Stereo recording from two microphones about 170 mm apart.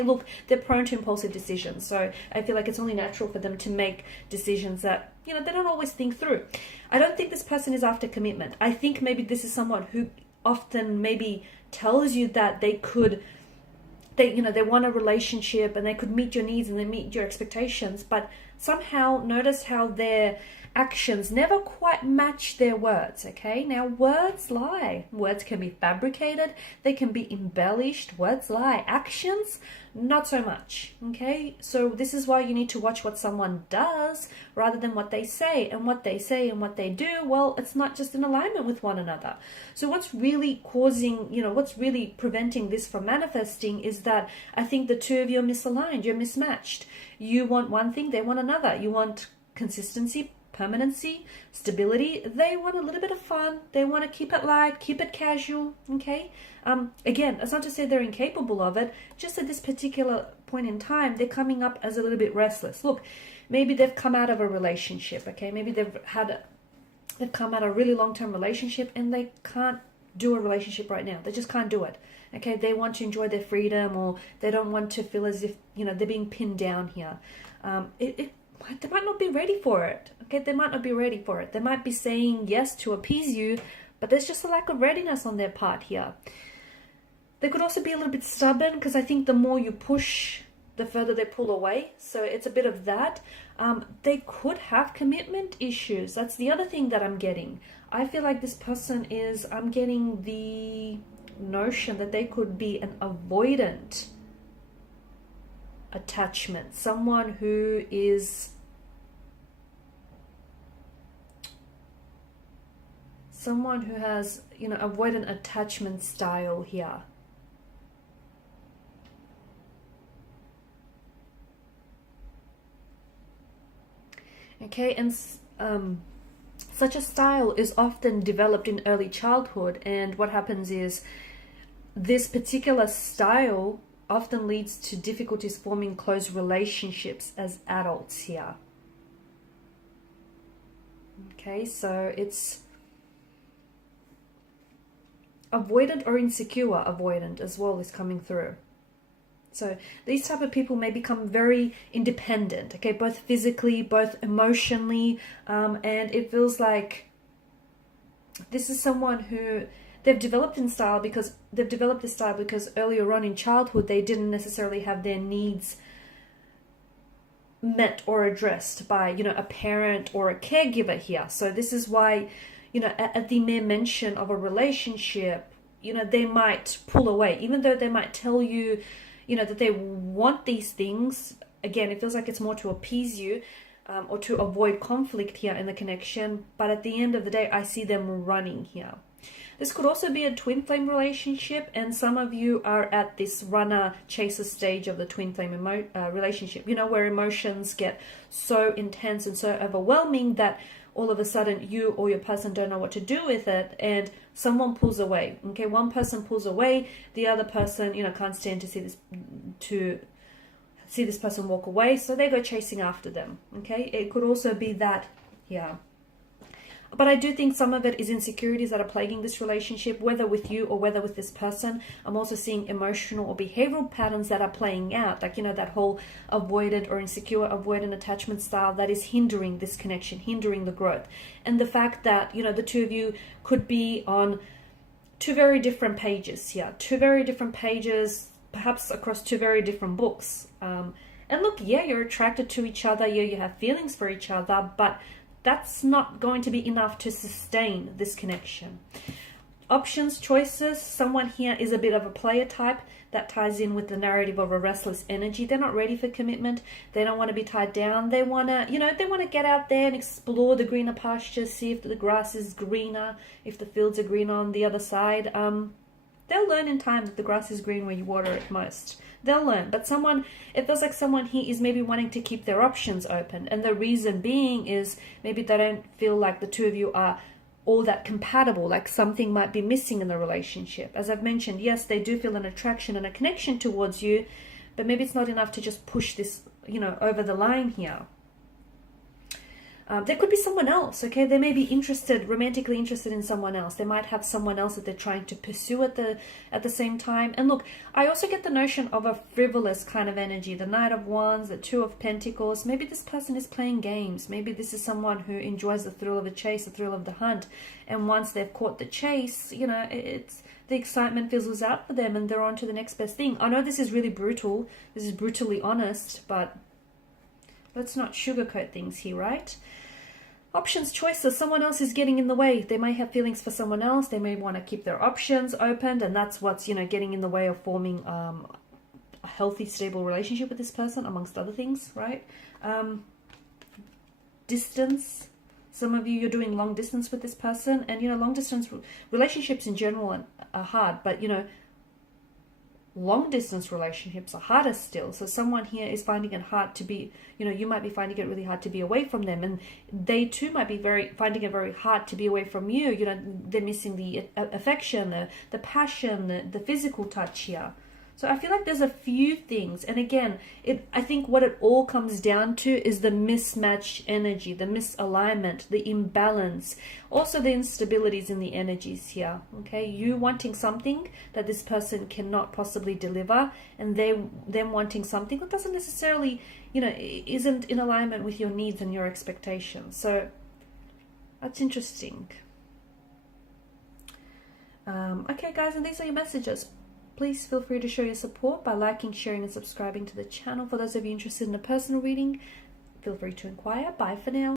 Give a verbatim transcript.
look, they're prone to impulsive decisions. So I feel like it's only natural for them to make decisions that, you know, they don't always think through. I don't think this person is after commitment. I think maybe this is someone who often maybe tells you that they could, they, you know, they want a relationship and they could meet your needs and they meet your expectations, but somehow notice how their actions never quite match their words, okay? Now, words lie. Words can be fabricated. They can be embellished. Words lie. Actions, not so much, okay? So this is why you need to watch what someone does rather than what they say. And what they say and what they do, well, it's not just in alignment with one another. So what's really causing, you know, what's really preventing this from manifesting is that I think the two of you are misaligned. You're mismatched. You want one thing, they want another. You want consistency, permanency, stability. They want a little bit of fun. They want to keep it light, keep it casual, okay? Um, again, it's not to say they're incapable of it, just at this particular point in time, they're coming up as a little bit restless. Look, maybe they've come out of a relationship, okay? Maybe they've had, a, they've come out of a really long-term relationship and they can't do a relationship right now. They just can't do it. Okay, they want to enjoy their freedom, or they don't want to feel as if, you know, they're being pinned down here. Um, it, it they might not be ready for it. Okay, they might not be ready for it. They might be saying yes to appease you, but there's just a lack of readiness on their part here. They could also be a little bit stubborn, because I think the more you push, the further they pull away. So it's a bit of that. Um, they could have commitment issues. That's the other thing that I'm getting. I feel like this person is, I'm getting the notion that they could be an avoidant attachment, someone who is someone who has, you know, avoidant attachment style here. Okay, and um such a style is often developed in early childhood, and what happens is this particular style often leads to difficulties forming close relationships as adults here. Okay, so it's avoidant or insecure avoidant as well is coming through. So these type of people may become very independent, okay, both physically, both emotionally, um, and it feels like this is someone who they've developed in style because they've developed this style because earlier on in childhood they didn't necessarily have their needs met or addressed by, you know, a parent or a caregiver here. So this is why, you know, at, at the mere mention of a relationship, you know, they might pull away, even though they might tell you, you know, that they want these things. Again, it feels like it's more to appease you um, or to avoid conflict here in the connection. But at the end of the day, I see them running here. This could also be a twin flame relationship, and some of you are at this runner chaser stage of the twin flame emo uh, relationship, you know, where emotions get so intense and so overwhelming that all of a sudden you or your person don't know what to do with it, and someone pulls away. Okay, one person pulls away, the other person, you know, can't stand to see this to see this person walk away, so they go chasing after them. Okay, it could also be that, yeah. But I do think some of it is insecurities that are plaguing this relationship, whether with you or whether with this person. I'm also seeing emotional or behavioral patterns that are playing out, like, you know, that whole avoidant or insecure avoidant attachment style that is hindering this connection, hindering the growth. And the fact that, you know, the two of you could be on two very different pages here, two very different pages, perhaps across two very different books. Um, and look, yeah, you're attracted to each other, yeah, you have feelings for each other, but that's not going to be enough to sustain this connection. Options, choices, someone here is a bit of a player type. That ties in with the narrative of a restless energy. They're not ready for commitment. They don't want to be tied down. They want to, you know, they want to get out there and explore the greener pastures, see if the grass is greener, if the fields are greener on the other side. Um, they'll learn in time that the grass is green where you water it most. They'll learn. But someone, it feels like someone here is maybe wanting to keep their options open. And the reason being is maybe they don't feel like the two of you are all that compatible, like something might be missing in the relationship. As I've mentioned, yes, they do feel an attraction and a connection towards you, but maybe it's not enough to just push this, you know, over the line here. Um, there could be someone else, okay? They may be interested, romantically interested in someone else. They might have someone else that they're trying to pursue at the at the same time. And look, I also get the notion of a frivolous kind of energy. The Knight of Wands, the Two of Pentacles. Maybe this person is playing games. Maybe this is someone who enjoys the thrill of the chase, the thrill of the hunt. And once they've caught the chase, you know, it's the excitement fizzles out for them and they're on to the next best thing. I know this is really brutal. This is brutally honest, but let's not sugarcoat things here, right? Options, choices, someone else is getting in the way. They may have feelings for someone else. They may want to keep their options open, and that's what's, you know, getting in the way of forming um, a healthy, stable relationship with this person, amongst other things, right? Um, distance. Some of you, you're doing long distance with this person, and, you know, long distance relationships in general are hard, but, you know, long distance relationships are harder still. So someone here is finding it hard to be, you know, you might be finding it really hard to be away from them, and they too might be very finding it very hard to be away from you. You know, they're missing the affection, the, the passion, the, the physical touch here. So I feel like there's a few things, and again, it I think what it all comes down to is the mismatch energy, the misalignment, the imbalance, also the instabilities in the energies here, okay? You wanting something that this person cannot possibly deliver, and they them wanting something that doesn't necessarily, you know, isn't in alignment with your needs and your expectations. So that's interesting. Um, okay, guys, and these are your messages. Please feel free to show your support by liking, sharing, and subscribing to the channel. For those of you interested in a personal reading, feel free to inquire. Bye for now.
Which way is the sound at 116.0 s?
45° left (ahead or behind).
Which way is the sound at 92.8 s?
45° left (ahead or behind).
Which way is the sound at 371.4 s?
45° left (ahead or behind).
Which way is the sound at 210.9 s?
45° left (ahead or behind).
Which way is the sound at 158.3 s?
50° left (ahead or behind).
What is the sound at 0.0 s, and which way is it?
Speech, 40° left (ahead or behind).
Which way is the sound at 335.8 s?
55° left (ahead or behind).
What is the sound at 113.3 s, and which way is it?
Speech, 50° left (ahead or behind).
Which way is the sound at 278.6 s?
55° left (ahead or behind).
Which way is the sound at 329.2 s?
40° left (ahead or behind).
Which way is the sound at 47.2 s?
45° left (ahead or behind).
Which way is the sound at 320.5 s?
45° left (ahead or behind).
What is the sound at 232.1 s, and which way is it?
Speech, 45° left (ahead or behind).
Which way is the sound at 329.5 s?
40° left (ahead or behind).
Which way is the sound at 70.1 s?
40° left (ahead or behind).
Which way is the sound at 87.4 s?
50° left (ahead or behind).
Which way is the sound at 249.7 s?
50° left (ahead or behind).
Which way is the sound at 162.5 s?
50° left (ahead or behind).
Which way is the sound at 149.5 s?
55° left (ahead or behind).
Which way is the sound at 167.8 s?
45° left (ahead or behind).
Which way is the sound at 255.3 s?
45° left (ahead or behind).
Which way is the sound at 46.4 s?
45° left (ahead or behind).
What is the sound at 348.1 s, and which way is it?
Speech, 45° left (ahead or behind).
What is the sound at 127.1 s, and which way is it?
Speech, 50° left (ahead or behind).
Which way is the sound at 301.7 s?
50° left (ahead or behind).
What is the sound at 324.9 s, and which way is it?
Speech, 55° left (ahead or behind).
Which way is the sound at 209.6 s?
45° left (ahead or behind).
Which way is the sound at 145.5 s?
50° left (ahead or behind).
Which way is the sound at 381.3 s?
45° left (ahead or behind).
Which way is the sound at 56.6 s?
45° left (ahead or behind).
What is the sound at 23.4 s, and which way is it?
Speech, 50° left (ahead or behind).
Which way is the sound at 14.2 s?
45° left (ahead or behind).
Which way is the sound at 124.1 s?
45° left (ahead or behind).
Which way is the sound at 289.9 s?
50° left (ahead or behind).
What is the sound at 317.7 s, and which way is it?
Speech, 55° left (ahead or behind).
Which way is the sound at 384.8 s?
50° left (ahead or behind).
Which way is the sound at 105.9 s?
45° left (ahead or behind).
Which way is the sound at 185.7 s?
45° left (ahead or behind).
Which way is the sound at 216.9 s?
45° left (ahead or behind).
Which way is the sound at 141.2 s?
50° left (ahead or behind).